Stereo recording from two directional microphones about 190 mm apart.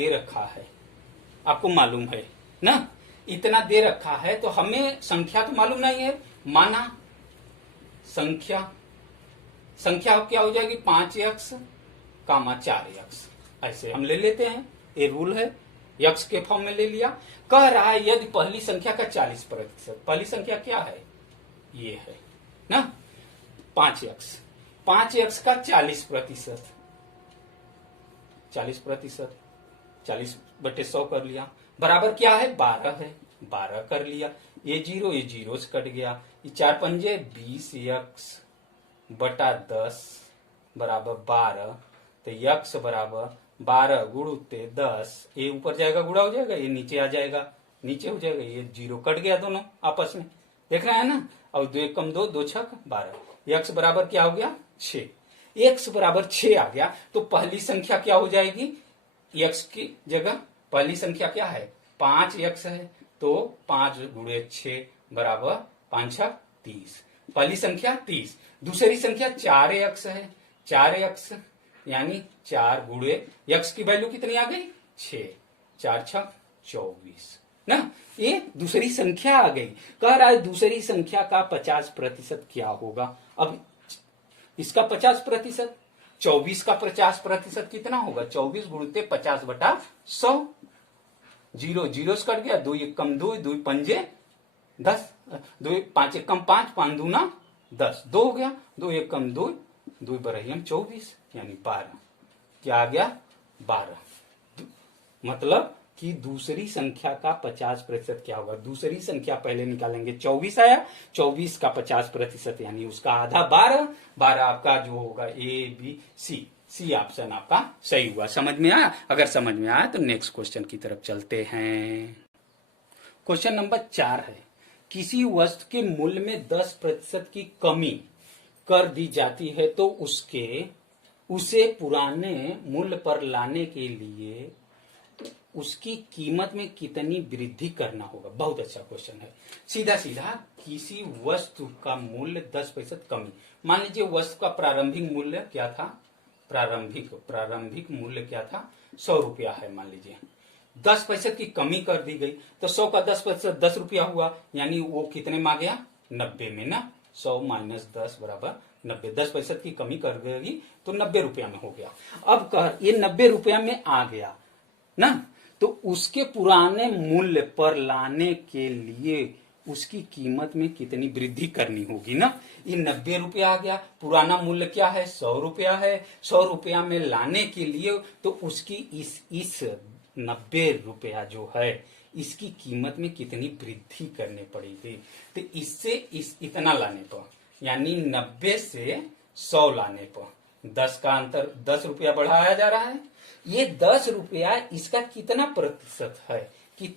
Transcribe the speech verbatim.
दे रखा है, आपको मालूम है ना, इतना दे रखा है तो हमें संख्या तो मालूम नहीं है, माना संख्या संख्या क्या हो जाएगी पांच एक्स कामा चार एक्स, ऐसे हम ले लेते हैं, ये रूल है, यक्स के फॉर्म में ले लिया। कह रहा है यदि पहली संख्या का चालीस प्रतिशत, पहली संख्या क्या है ये है ना पांच एक्स, पांच एक्स का चालीस प्रतिशत, चालीस प्रतिशत चालीस बटे सौ कर लिया, बराबर क्या है बारह है, बारह कर लिया, ये जीरो ये जीरो से कट गया, ये चार पंजे बीस एक्स बटा दस बराबर बारह, तो यक्स बराबर बारह गुणुते दस, ये ऊपर जाएगा गुणा हो जाएगा, ये नीचे आ जाएगा नीचे हो जाएगा, ये जीरो कट गया दोनों आपस में, देख रहे हैं ना, और दो एक कम दो, दो छक बारह, यक्स बराबर क्या हो गया छह, एक्स बराबर छह आ गया, तो पहली संख्या क्या हो जाएगी, एक्स की जगह पहली संख्या क्या है पांच एक्स है, तो पांच गुणे छह बराबर पांच छह तीस, पहली संख्या तीस, दूसरी संख्या चार एक्स है, चार एक्स यानी चार गुणे एक्स की वैल्यू कितनी आ गई छह, चार छह चौबीस ना, ये दूसरी संख्या आ गई। कह रहा है दूसरी संख्या का पचास प्रतिशत क्या होगा, अब इसका पचास प्रतिशत, चौबीस का पचास प्रतिशत कितना होगा, चौबीस गुणते पचास बटा सौ, जीरो जीरो से कट गया, दो एक कम दो, दो पंजे दस, दो पांच एक कम पांच, पांच दूना दस, दो हो गया, दो एक कम दो, दो बरहियम चौबीस यानी बारह, क्या आ गया बारह, मतलब कि दूसरी संख्या का पचास प्रतिशत क्या होगा, दूसरी संख्या पहले निकालेंगे, चौबीस आया, चौबीस का पचास प्रतिशत यानी उसका आधा बारह, बारह आपका जो होगा A B C, C option आपका सही हुआ। समझ में आया, अगर समझ में आया तो नेक्स्ट क्वेश्चन की तरफ चलते हैं। क्वेश्चन नंबर चार है, किसी वस्तु के मूल्य में दस प्रतिशत की कमी कर दी जाती है तो उसके उसे पुराने मूल्य पर लाने के लिए उसकी कीमत में कितनी वृद्धि करना होगा। बहुत अच्छा क्वेश्चन है, सीधा सीधा किसी वस्तु का मूल्य दस प्रतिशत कमी, मान लीजिए वस्तु का प्रारंभिक मूल्य क्या था, प्रारंभिक प्रारंभिक मूल्य क्या था सौ रुपया है, मान लीजिए दस प्रतिशत की कमी कर दी गई, तो सौ का दस प्रतिशत दस रुपया हुआ, यानी वो कितने में आ गया नब्बे में ना, सौ माइनस दस बराबर नब्बे, दस प्रतिशत की कमी कर देगी तो नब्बे रुपया में हो गया। अब कह ये नब्बे रुपया में आ गया ना, तो उसके पुराने मूल्य पर लाने के लिए उसकी कीमत में कितनी वृद्धि करनी होगी ना, ये नब्बे रुपया आ गया, पुराना मूल्य क्या है सौ रुपया है, सौ रुपया में लाने के लिए तो उसकी इस इस नब्बे रुपया जो है इसकी कीमत में कितनी वृद्धि करनी पड़ेगी, तो इससे इस इतना लाने पर यानी नब्बे से सौ लाने पर दस का अंतर, दस रुपया बढ़ाया जा रहा है, ये दस रुपया इसका कितना प्रतिशत है, कि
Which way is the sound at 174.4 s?
35° right (ahead or behind).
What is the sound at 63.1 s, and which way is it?
Speech, 40° right (ahead or behind).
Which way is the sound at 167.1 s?
45° right (ahead or behind).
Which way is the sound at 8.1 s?
35° right (ahead or behind).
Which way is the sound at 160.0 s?
35° right (ahead or behind).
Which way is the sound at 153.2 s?
35° right (ahead or behind).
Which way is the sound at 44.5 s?
30° right (ahead or behind).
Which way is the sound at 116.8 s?
35° right (ahead or behind).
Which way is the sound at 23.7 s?
45° right (ahead or behind).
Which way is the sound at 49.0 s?
30° right (ahead or behind).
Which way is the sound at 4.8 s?
15° right (ahead or behind).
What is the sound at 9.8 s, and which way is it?
A man's voice, 35° right (ahead or behind).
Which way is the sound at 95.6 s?
25° right (ahead or behind).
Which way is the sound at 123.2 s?
55° right (ahead or behind).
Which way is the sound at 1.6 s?
45° right (ahead or behind).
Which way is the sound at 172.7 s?
40° right (ahead or behind).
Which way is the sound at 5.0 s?
40° right (ahead or behind).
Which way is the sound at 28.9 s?
30° right (ahead or behind).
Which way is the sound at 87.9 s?
25° right (ahead or behind).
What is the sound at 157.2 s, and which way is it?
Speech, 35° right (ahead or behind).